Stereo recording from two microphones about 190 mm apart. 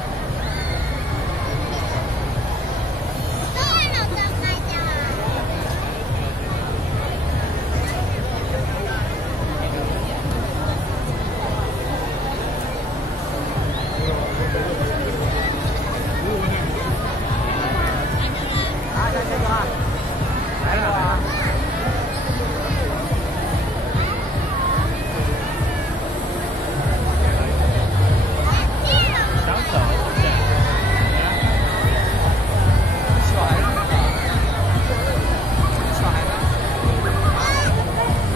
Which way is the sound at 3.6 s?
60° left (ahead or behind).